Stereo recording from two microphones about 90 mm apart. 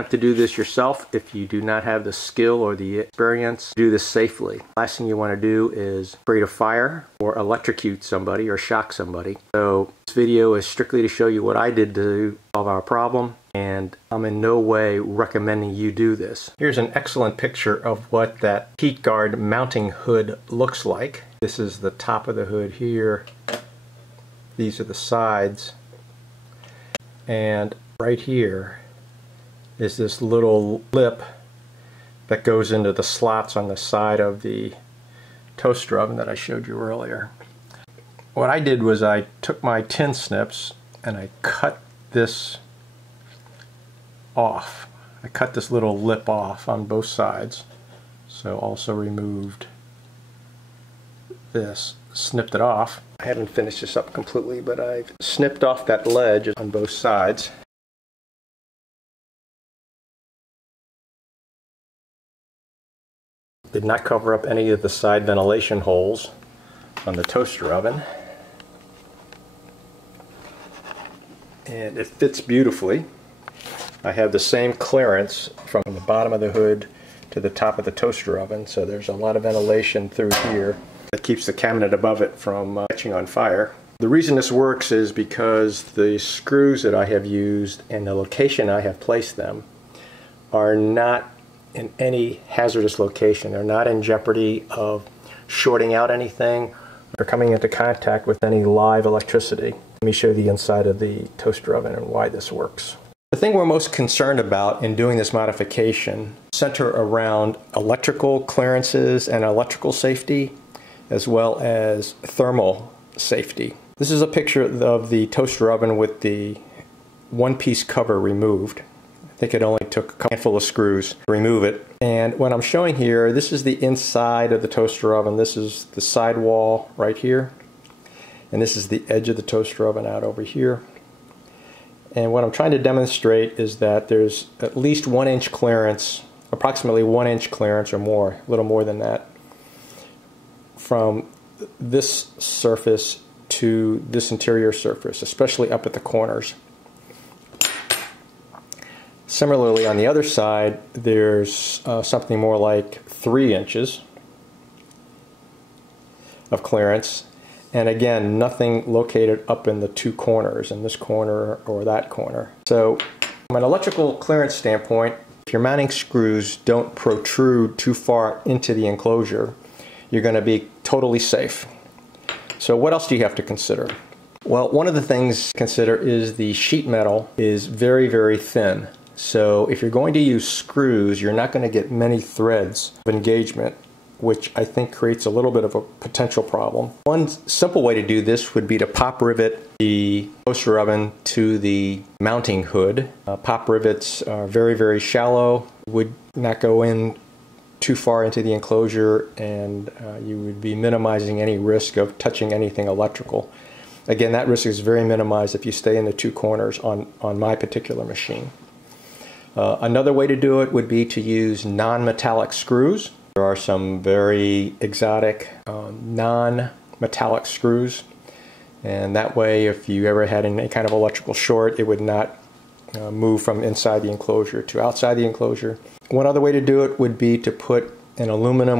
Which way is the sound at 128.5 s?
20° left (ahead or behind).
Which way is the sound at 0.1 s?
10° right (ahead or behind).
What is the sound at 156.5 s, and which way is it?
Speech, 20° left (ahead or behind).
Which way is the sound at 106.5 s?
40° left (ahead or behind).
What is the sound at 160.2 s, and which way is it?
Speech, 15° left (ahead or behind).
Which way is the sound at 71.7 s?
20° right (ahead or behind).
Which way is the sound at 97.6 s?
30° right (ahead or behind).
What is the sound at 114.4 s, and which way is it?
Speech, 15° left (ahead or behind).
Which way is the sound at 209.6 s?
10° left (ahead or behind).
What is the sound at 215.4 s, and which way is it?
Speech, 10° left (ahead or behind).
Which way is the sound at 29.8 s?
5° right (ahead or behind).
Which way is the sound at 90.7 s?
Centre (ahead or behind).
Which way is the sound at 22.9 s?
15° right (ahead or behind).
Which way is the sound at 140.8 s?
25° left (ahead or behind).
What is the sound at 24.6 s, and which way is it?
Speech, 10° right (ahead or behind).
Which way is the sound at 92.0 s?
5° right (ahead or behind).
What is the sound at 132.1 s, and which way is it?
Speech, 15° left (ahead or behind).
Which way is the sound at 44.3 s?
10° right (ahead or behind).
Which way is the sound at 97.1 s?
15° right (ahead or behind).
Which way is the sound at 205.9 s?
15° left (ahead or behind).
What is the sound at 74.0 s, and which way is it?
Speech, 15° right (ahead or behind).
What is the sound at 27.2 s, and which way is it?
Speech, 10° right (ahead or behind).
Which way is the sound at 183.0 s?
35° left (ahead or behind).